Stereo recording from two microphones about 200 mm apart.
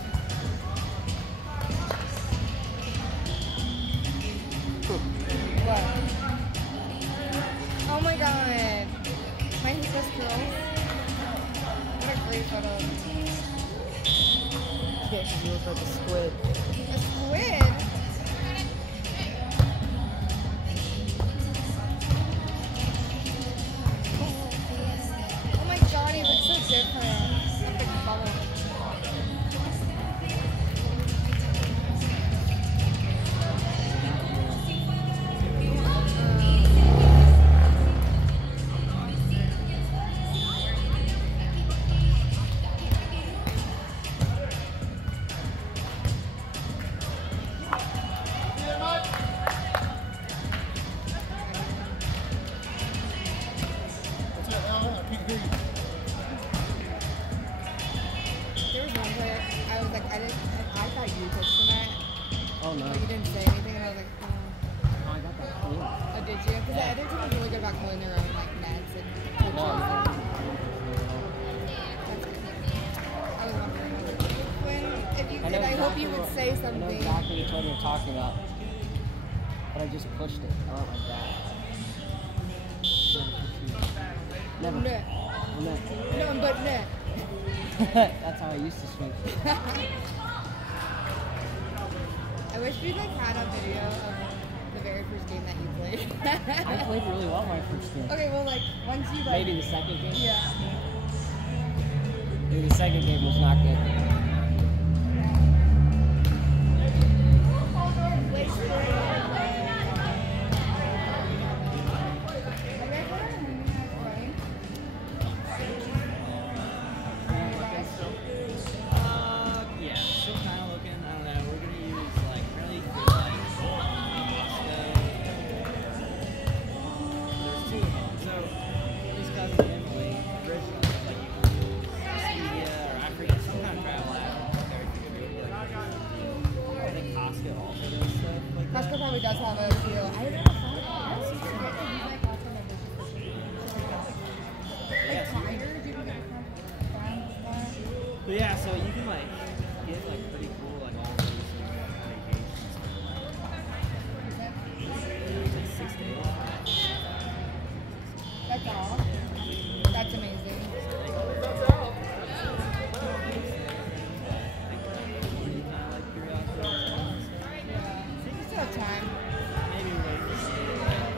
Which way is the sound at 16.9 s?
30° right (ahead or behind).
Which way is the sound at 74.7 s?
30° right (ahead or behind).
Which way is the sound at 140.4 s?
15° right (ahead or behind).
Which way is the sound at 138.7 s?
30° right (ahead or behind).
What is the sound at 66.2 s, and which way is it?
Basketball bounce, 30° right (ahead or behind).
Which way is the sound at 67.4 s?
30° right (ahead or behind).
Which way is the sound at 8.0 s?
30° right (ahead or behind).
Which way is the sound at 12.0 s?
45° right (ahead or behind).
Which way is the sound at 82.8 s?
30° right (ahead or behind).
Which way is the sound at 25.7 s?
30° right (ahead or behind).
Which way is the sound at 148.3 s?
40° right (ahead or behind).